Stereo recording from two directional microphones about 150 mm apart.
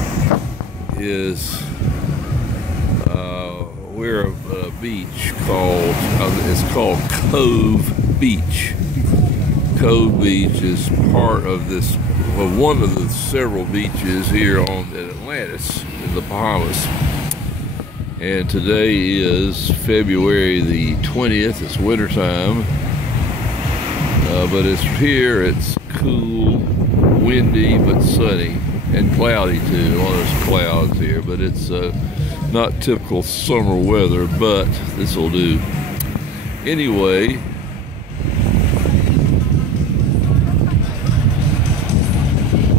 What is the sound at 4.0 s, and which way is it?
Speech, 15° right (ahead or behind).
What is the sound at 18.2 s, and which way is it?
Speech, 5° left (ahead or behind).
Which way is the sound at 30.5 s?
20° left (ahead or behind).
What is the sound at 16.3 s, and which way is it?
Speech, 10° left (ahead or behind).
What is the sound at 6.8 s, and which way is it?
Speech, 10° left (ahead or behind).